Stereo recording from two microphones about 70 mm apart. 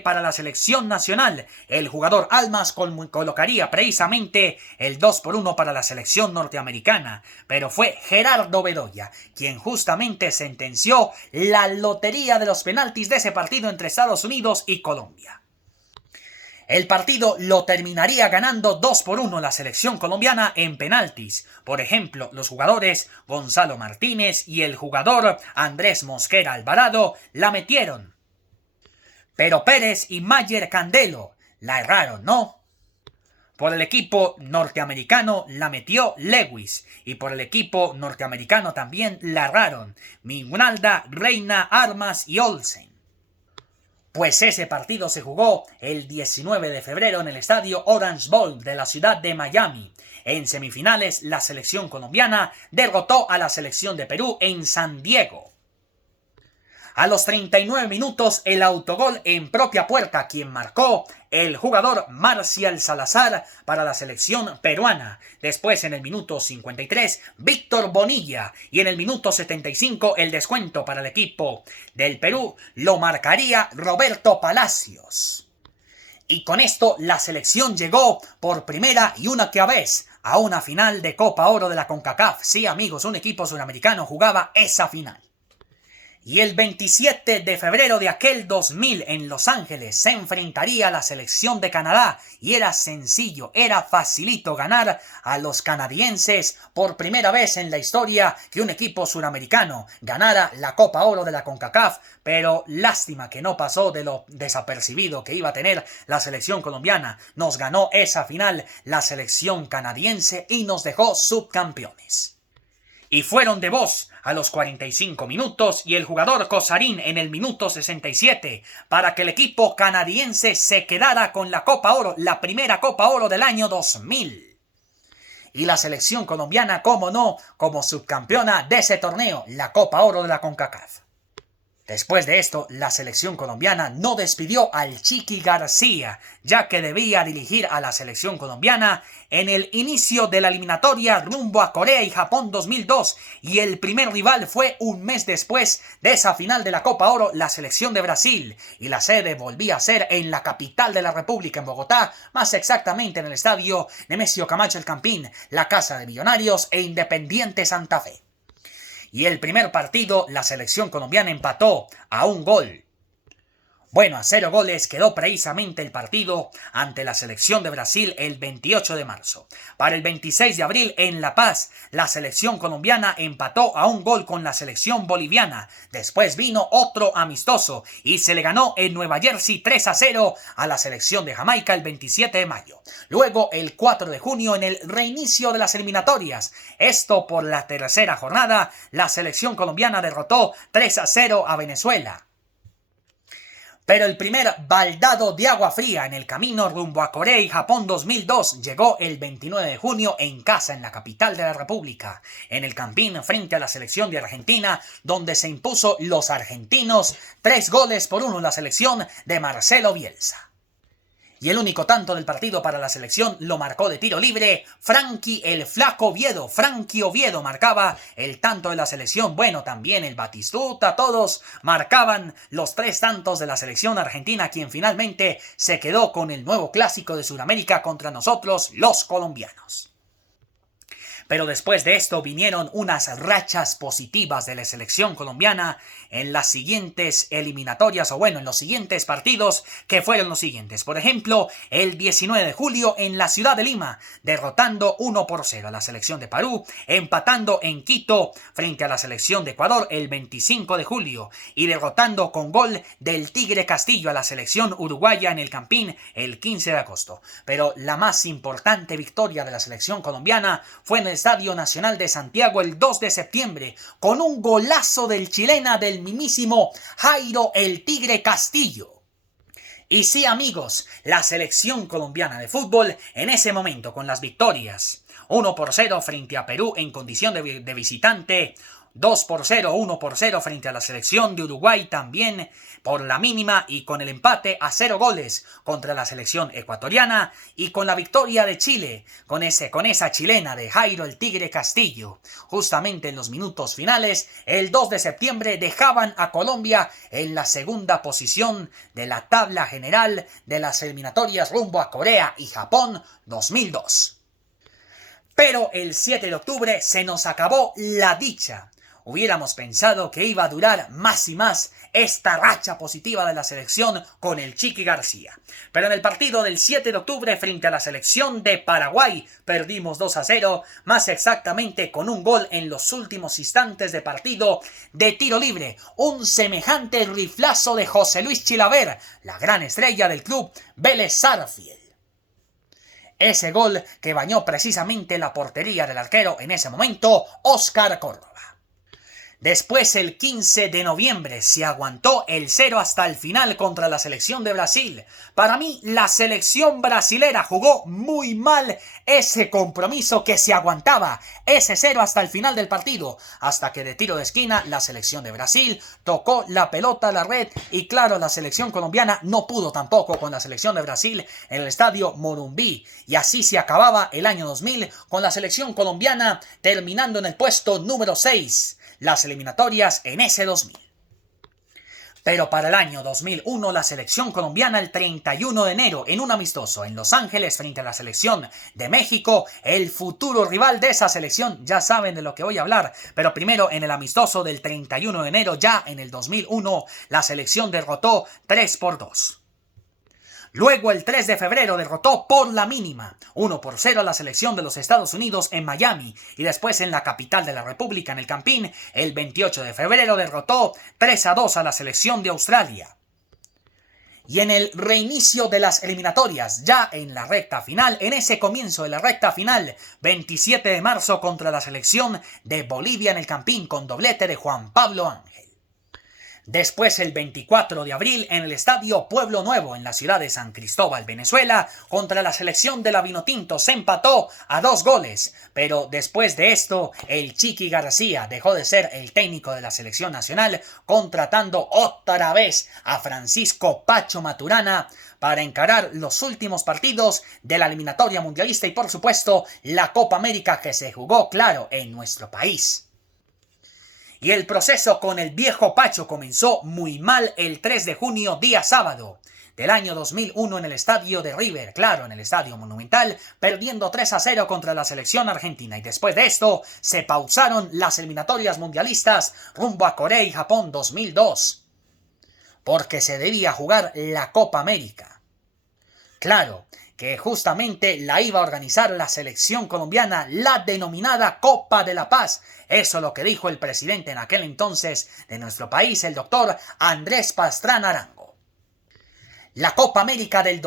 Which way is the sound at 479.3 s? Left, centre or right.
Left.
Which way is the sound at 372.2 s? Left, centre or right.
Left.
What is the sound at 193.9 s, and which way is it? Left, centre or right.
Speech, left.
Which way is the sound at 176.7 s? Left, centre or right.
Left.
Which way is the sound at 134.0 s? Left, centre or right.
Left.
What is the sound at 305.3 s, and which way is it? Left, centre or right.
Speech, left.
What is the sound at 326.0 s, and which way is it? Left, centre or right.
Speech, left.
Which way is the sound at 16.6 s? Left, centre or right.
Left.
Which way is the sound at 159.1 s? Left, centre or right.
Left.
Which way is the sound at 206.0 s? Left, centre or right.
Left.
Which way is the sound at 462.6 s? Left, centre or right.
Left.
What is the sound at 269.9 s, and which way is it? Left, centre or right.
Speech, left.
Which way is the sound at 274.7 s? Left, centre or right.
Left.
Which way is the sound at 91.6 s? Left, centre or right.
Left.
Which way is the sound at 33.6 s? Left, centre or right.
Left.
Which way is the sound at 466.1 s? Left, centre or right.
Left.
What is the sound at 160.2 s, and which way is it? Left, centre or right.
Speech, left.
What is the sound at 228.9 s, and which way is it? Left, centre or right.
Speech, left.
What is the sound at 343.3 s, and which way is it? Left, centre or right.
Speech, left.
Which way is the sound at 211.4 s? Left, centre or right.
Left.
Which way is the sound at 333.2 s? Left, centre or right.
Left.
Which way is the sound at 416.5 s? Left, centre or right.
Left.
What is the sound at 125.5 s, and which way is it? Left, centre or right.
Speech, left.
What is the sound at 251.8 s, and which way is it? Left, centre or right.
Speech, left.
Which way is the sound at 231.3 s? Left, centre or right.
Left.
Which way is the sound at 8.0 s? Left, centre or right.
Left.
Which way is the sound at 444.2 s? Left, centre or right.
Left.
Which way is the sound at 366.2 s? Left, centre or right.
Left.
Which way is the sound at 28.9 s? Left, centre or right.
Left.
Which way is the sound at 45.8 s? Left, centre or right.
Left.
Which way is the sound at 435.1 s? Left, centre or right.
Left.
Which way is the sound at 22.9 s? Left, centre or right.
Left.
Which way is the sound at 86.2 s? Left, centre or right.
Left.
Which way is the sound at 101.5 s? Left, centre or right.
Left.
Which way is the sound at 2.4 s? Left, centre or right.
Left.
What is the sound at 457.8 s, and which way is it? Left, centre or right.
Speech, left.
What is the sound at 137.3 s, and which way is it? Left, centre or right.
Speech, left.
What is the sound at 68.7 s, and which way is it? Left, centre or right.
Speech, left.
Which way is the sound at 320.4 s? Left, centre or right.
Left.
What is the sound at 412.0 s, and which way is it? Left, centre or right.
Speech, left.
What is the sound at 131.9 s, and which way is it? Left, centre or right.
Speech, left.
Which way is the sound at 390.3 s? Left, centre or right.
Left.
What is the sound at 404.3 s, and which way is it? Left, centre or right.
Speech, left.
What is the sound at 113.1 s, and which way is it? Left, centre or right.
Speech, left.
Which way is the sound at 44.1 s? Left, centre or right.
Left.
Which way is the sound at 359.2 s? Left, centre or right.
Left.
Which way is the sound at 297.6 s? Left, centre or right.
Left.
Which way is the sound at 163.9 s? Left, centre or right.
Left.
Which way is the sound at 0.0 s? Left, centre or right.
Left.